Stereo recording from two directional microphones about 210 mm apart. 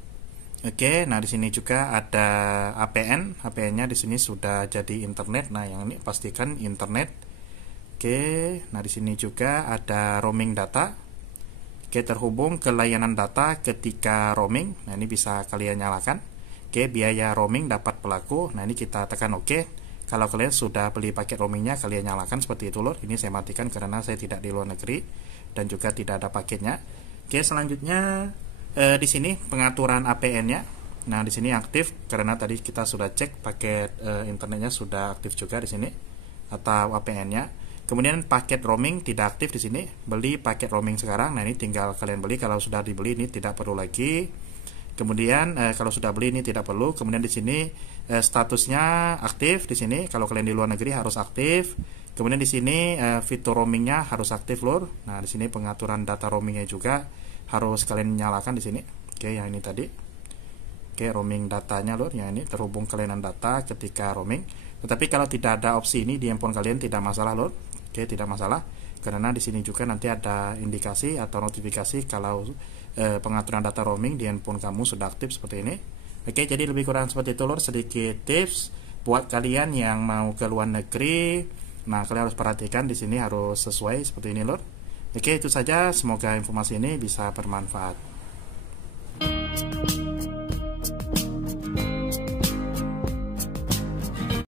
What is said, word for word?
Oke, nah di sini juga ada A P N, A P N-nya di sini sudah jadi internet. Nah, yang ini pastikan internet. Oke, nah di sini juga ada roaming data. Oke, terhubung ke layanan data ketika roaming. Nah, ini bisa kalian nyalakan. Oke, biaya roaming dapat berlaku. Nah, ini kita tekan oke. Kalau kalian sudah beli paket roamingnya, kalian nyalakan seperti itu lor. Ini saya matikan karena saya tidak di luar negeri dan juga tidak ada paketnya. Oke, selanjutnya E, di sini pengaturan A P N-nya. Nah, di sini aktif karena tadi kita sudah cek paket e, internetnya sudah aktif juga di sini atau A P N-nya. Kemudian paket roaming tidak aktif di sini. Beli paket roaming sekarang. Nah, ini tinggal kalian beli. Kalau sudah dibeli ini tidak perlu lagi. Kemudian e, kalau sudah beli ini tidak perlu. Kemudian di sini e, statusnya aktif di sini. Kalau kalian di luar negeri harus aktif. Kemudian di sini e, fitur roamingnya harus aktif lur. Nah, di sini pengaturan data roamingnya juga harus kalian nyalakan di sini. Oke, yang ini tadi. Oke, roaming datanya lur, yang ini terhubung ke layanan data ketika roaming. Tetapi kalau tidak ada opsi ini di handphone kalian tidak masalah lur. Oke, tidak masalah karena di sini juga nanti ada indikasi atau notifikasi kalau eh, pengaturan data roaming di handphone kamu sudah aktif seperti ini. Oke, jadi lebih kurang seperti itu lur, sedikit tips buat kalian yang mau ke luar negeri. Nah, kalian harus perhatikan di sini harus sesuai seperti ini lur. Oke, itu saja. Semoga informasi ini bisa bermanfaat.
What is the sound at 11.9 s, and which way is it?
Speech, 35° right (ahead or behind).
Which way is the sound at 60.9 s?
35° right (ahead or behind).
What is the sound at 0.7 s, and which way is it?
Speech, 35° right (ahead or behind).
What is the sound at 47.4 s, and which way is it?
Speech, 35° right (ahead or behind).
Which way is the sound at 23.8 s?
35° right (ahead or behind).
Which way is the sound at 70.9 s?
35° right (ahead or behind).